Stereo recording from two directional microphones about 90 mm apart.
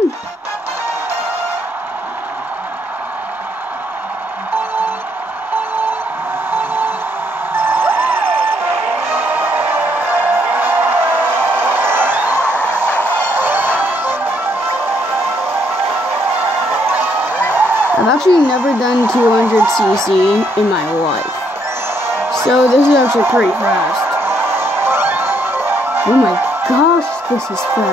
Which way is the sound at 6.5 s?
25° right (ahead or behind).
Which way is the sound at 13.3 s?
25° right (ahead or behind).